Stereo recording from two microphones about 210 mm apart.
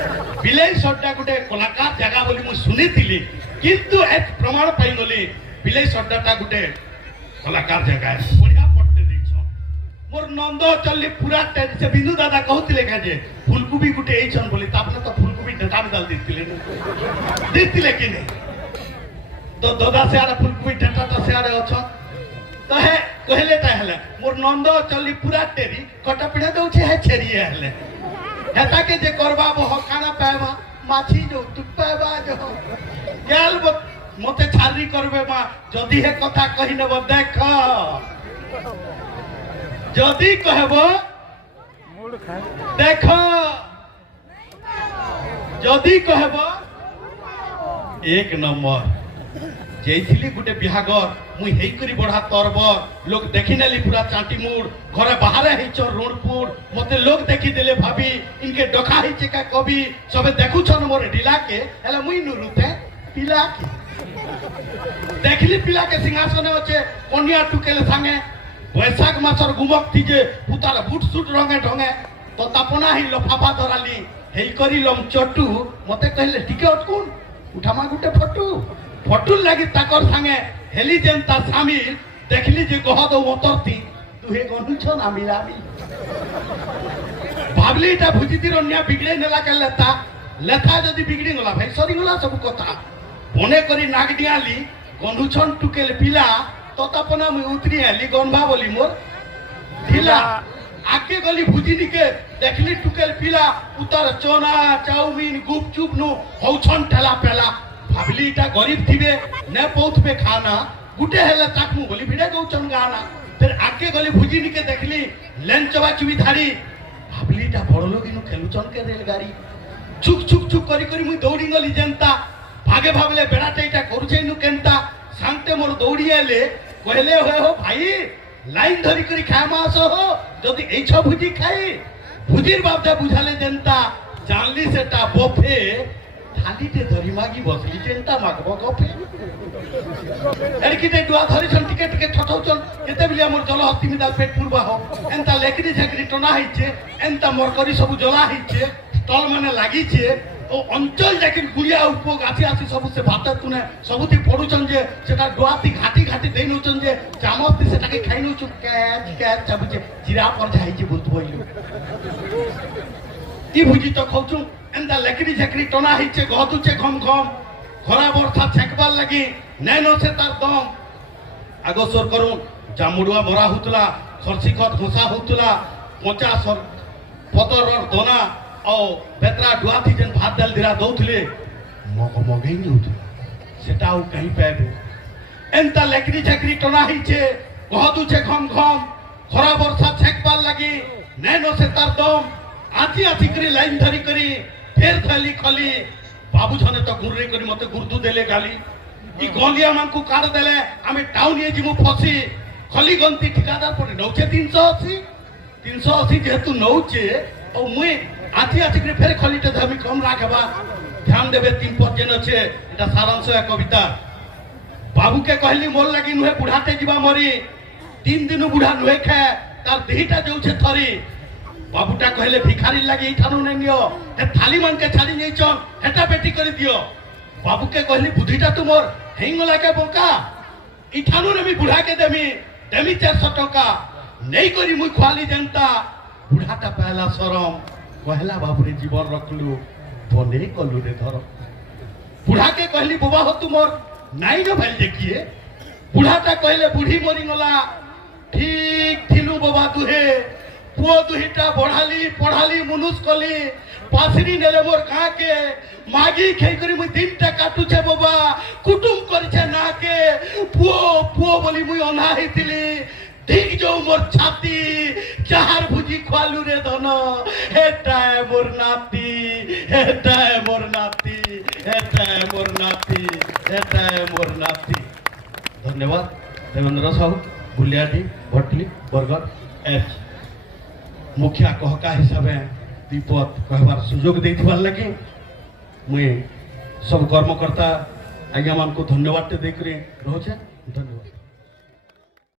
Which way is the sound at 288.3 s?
45° right (ahead or behind).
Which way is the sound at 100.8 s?
45° right (ahead or behind).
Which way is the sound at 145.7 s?
40° right (ahead or behind).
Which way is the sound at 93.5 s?
45° right (ahead or behind).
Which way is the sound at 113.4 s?
40° right (ahead or behind).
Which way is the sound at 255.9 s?
45° right (ahead or behind).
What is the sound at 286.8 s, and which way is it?
A man's voice, 45° right (ahead or behind).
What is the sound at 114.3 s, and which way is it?
A man's voice, 40° right (ahead or behind).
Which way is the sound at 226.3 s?
45° right (ahead or behind).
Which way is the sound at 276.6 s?
45° right (ahead or behind).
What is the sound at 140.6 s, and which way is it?
Speech, 40° right (ahead or behind).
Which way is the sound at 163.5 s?
40° right (ahead or behind).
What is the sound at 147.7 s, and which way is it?
A man's voice, 40° right (ahead or behind).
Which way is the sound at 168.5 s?
40° right (ahead or behind).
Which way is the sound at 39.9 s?
40° right (ahead or behind).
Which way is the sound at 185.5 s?
40° right (ahead or behind).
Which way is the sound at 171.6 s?
40° right (ahead or behind).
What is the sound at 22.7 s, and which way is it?
A man's voice, 40° right (ahead or behind).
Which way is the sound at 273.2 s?
40° right (ahead or behind).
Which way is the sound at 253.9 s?
40° right (ahead or behind).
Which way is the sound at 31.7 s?
40° right (ahead or behind).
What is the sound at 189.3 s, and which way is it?
A man's voice, 45° right (ahead or behind).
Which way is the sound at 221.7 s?
45° right (ahead or behind).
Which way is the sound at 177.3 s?
40° right (ahead or behind).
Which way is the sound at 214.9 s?
45° right (ahead or behind).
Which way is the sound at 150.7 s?
40° right (ahead or behind).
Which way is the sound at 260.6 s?
40° right (ahead or behind).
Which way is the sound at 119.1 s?
40° right (ahead or behind).